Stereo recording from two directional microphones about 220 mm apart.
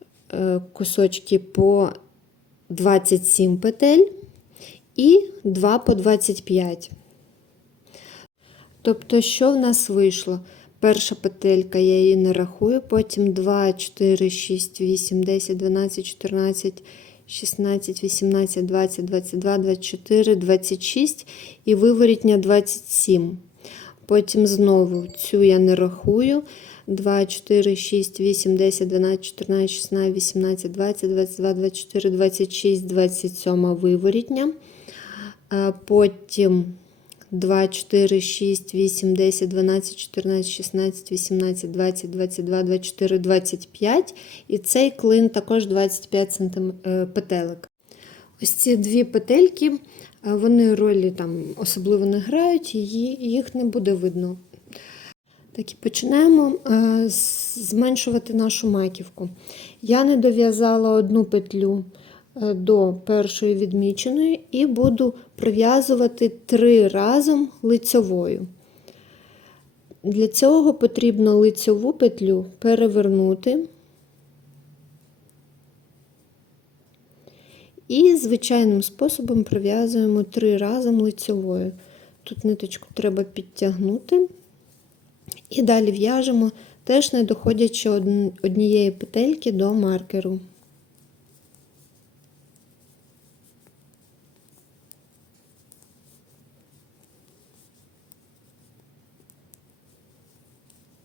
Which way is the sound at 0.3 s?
30° left (ahead or behind).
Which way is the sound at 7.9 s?
30° left (ahead or behind).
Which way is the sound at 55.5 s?
35° left (ahead or behind).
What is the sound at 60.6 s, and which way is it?
Speech, 25° left (ahead or behind).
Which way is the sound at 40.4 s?
35° left (ahead or behind).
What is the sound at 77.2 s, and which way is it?
A woman's voice, 25° left (ahead or behind).